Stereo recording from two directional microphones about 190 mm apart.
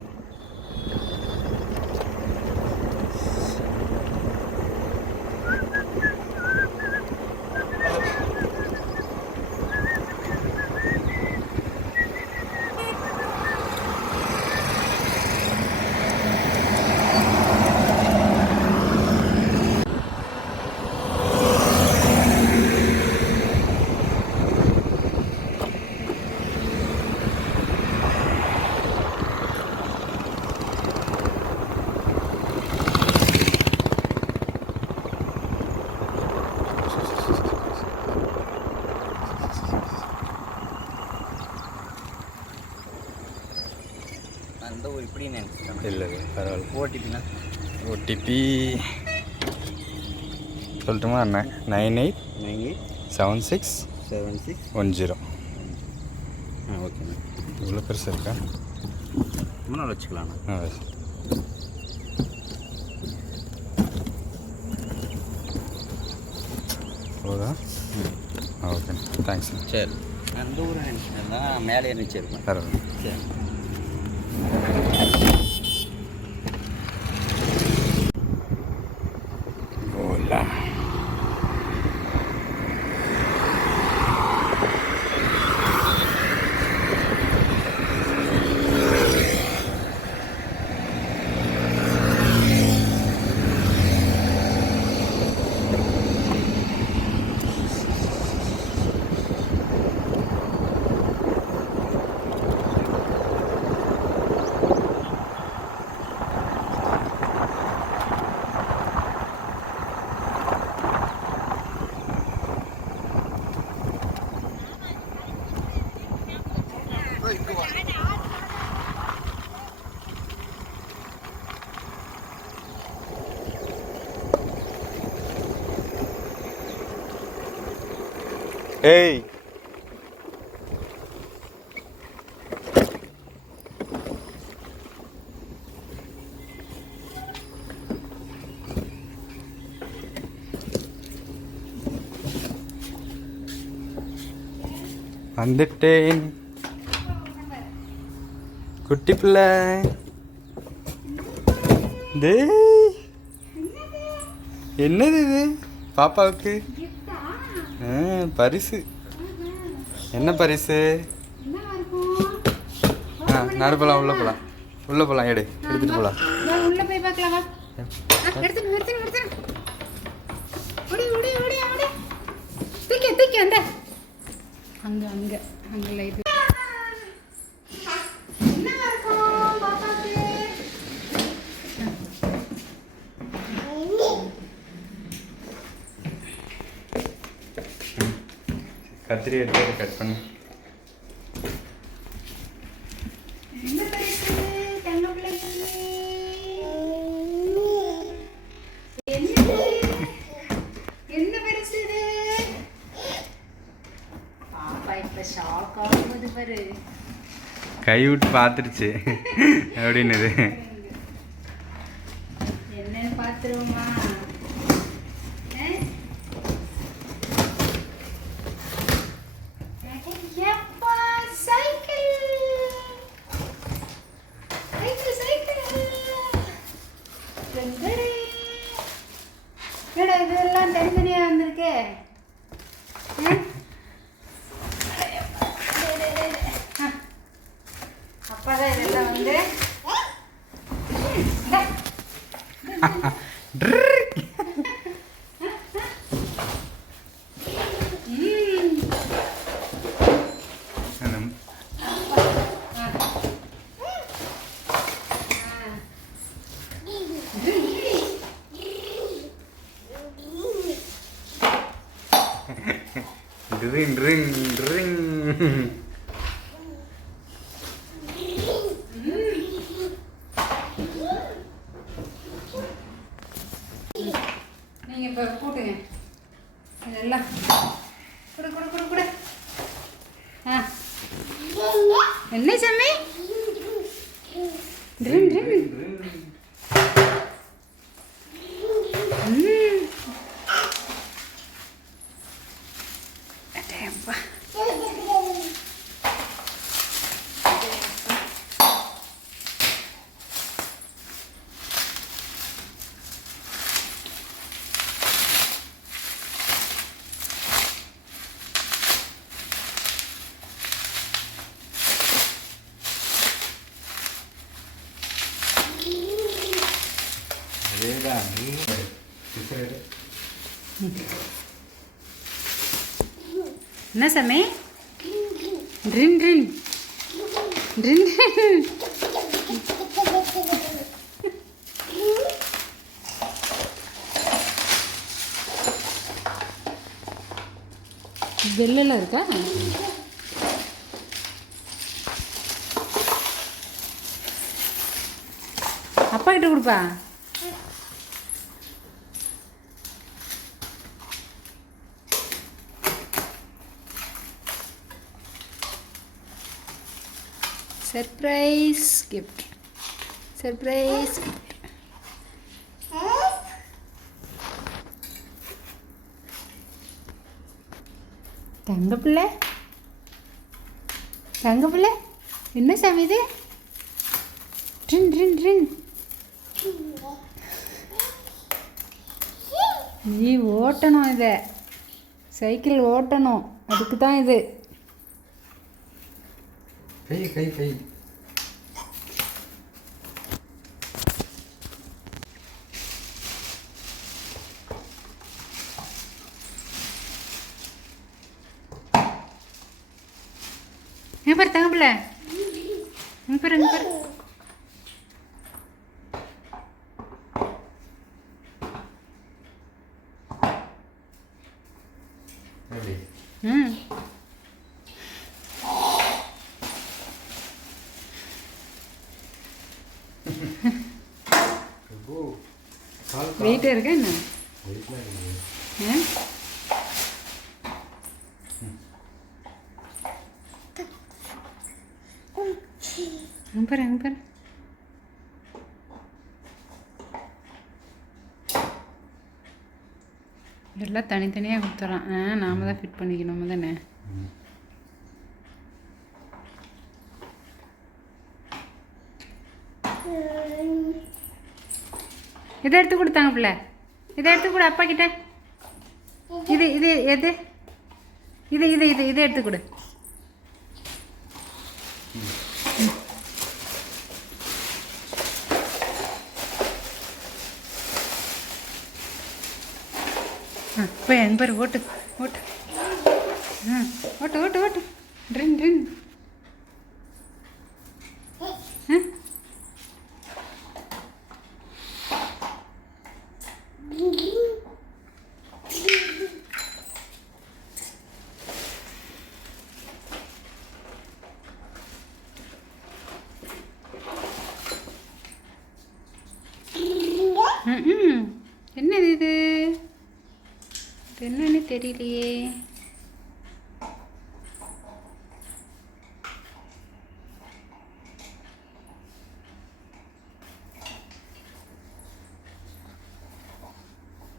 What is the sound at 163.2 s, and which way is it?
Chicken, 5° right (ahead or behind).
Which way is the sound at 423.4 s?
5° left (ahead or behind).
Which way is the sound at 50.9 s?
Centre (ahead or behind).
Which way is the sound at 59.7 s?
10° right (ahead or behind).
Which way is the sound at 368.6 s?
10° right (ahead or behind).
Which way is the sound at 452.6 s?
10° right (ahead or behind).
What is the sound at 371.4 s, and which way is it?
Speech, 15° right (ahead or behind).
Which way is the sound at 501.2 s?
Centre (ahead or behind).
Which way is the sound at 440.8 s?
5° right (ahead or behind).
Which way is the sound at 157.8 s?
5° right (ahead or behind).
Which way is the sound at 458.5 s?
10° right (ahead or behind).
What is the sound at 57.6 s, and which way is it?
Speech, centre (ahead or behind).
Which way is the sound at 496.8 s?
10° right (ahead or behind).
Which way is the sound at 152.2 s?
Centre (ahead or behind).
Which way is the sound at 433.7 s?
Centre (ahead or behind).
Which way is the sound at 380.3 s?
30° right (ahead or behind).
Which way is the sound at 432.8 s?
30° right (ahead or behind).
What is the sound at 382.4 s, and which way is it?
A woman's voice, 25° right (ahead or behind).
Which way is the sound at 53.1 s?
Centre (ahead or behind).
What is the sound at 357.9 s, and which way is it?
Speech, centre (ahead or behind).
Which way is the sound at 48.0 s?
Centre (ahead or behind).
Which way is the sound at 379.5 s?
Centre (ahead or behind).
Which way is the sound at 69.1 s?
5° left (ahead or behind).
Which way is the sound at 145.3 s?
5° right (ahead or behind).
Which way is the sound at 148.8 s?
Centre (ahead or behind).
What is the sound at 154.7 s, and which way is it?
Speech, centre (ahead or behind).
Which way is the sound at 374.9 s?
25° right (ahead or behind).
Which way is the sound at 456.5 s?
10° right (ahead or behind).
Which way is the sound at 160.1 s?
Centre (ahead or behind).